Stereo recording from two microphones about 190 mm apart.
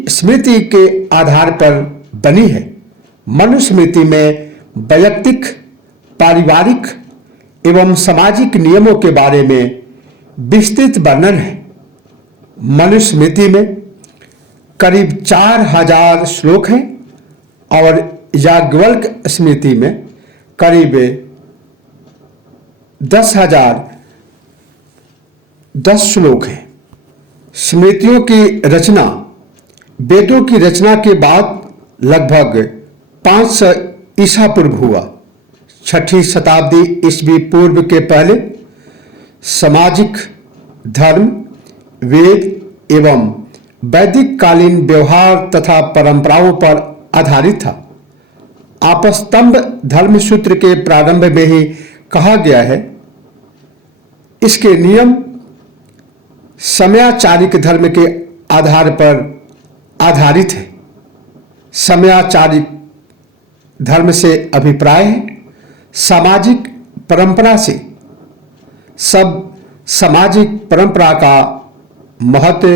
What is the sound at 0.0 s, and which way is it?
A man's voice, 60° right (ahead or behind).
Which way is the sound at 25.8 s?
55° right (ahead or behind).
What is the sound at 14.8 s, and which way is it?
A man's voice, 60° right (ahead or behind).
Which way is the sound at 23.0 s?
60° right (ahead or behind).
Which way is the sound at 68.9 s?
60° right (ahead or behind).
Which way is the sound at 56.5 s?
60° right (ahead or behind).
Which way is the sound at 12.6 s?
55° right (ahead or behind).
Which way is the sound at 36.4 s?
60° right (ahead or behind).